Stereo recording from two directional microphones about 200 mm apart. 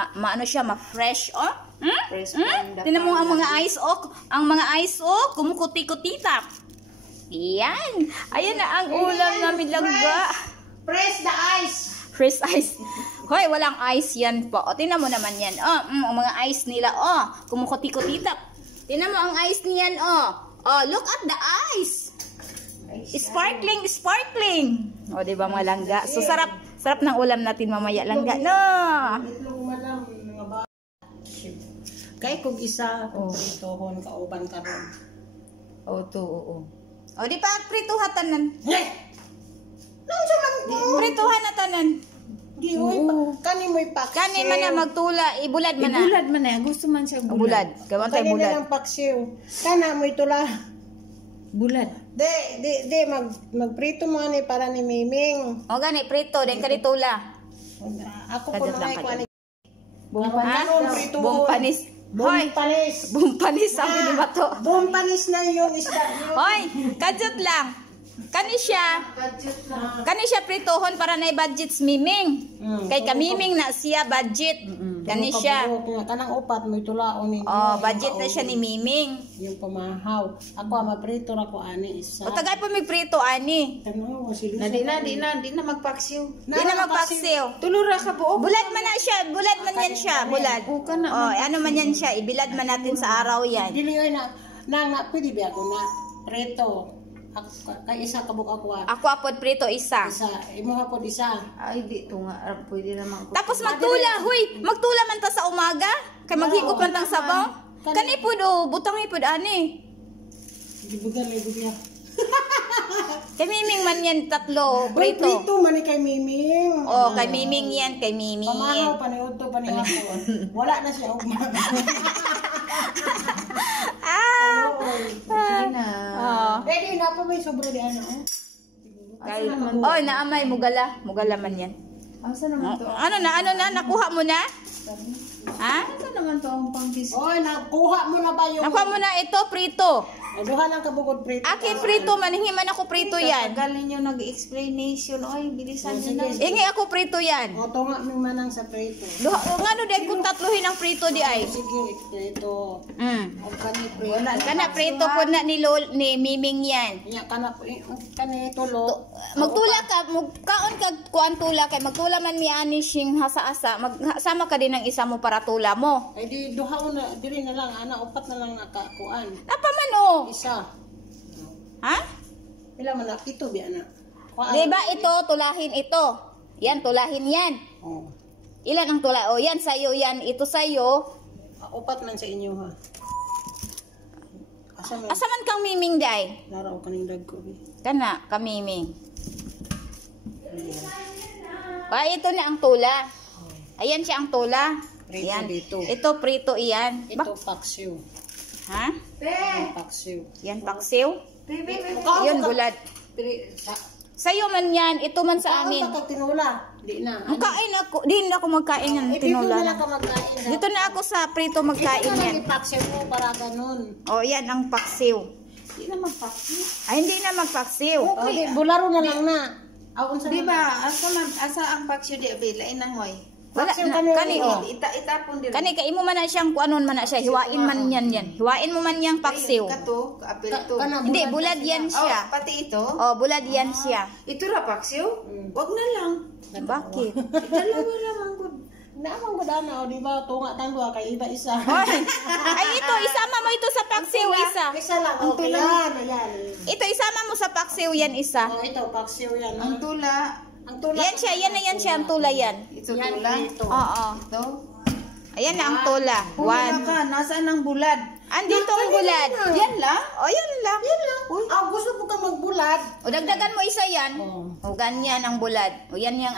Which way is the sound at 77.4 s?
10° right (ahead or behind).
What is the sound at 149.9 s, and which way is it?
A woman's voice, 25° left (ahead or behind).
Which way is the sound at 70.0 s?
5° right (ahead or behind).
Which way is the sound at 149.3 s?
5° left (ahead or behind).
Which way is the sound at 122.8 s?
10° right (ahead or behind).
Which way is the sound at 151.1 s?
25° left (ahead or behind).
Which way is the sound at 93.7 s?
25° left (ahead or behind).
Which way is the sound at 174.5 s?
30° left (ahead or behind).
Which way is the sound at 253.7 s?
Centre (ahead or behind).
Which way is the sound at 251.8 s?
10° left (ahead or behind).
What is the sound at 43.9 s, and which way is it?
A woman's voice, 5° right (ahead or behind).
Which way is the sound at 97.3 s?
45° left (ahead or behind).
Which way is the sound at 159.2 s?
20° left (ahead or behind).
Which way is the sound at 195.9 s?
5° right (ahead or behind).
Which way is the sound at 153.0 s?
5° left (ahead or behind).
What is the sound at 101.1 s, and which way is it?
A woman's voice, 35° left (ahead or behind).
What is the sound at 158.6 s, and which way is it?
A woman's voice, 35° left (ahead or behind).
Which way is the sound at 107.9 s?
20° left (ahead or behind).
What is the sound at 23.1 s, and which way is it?
A woman's voice, 10° right (ahead or behind).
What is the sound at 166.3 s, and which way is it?
A child's voice, 30° left (ahead or behind).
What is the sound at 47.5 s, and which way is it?
A woman's voice, 5° right (ahead or behind).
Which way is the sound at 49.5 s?
Centre (ahead or behind).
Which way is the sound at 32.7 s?
15° left (ahead or behind).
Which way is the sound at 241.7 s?
5° right (ahead or behind).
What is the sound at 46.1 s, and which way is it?
A woman's voice, 55° left (ahead or behind).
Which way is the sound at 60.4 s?
5° right (ahead or behind).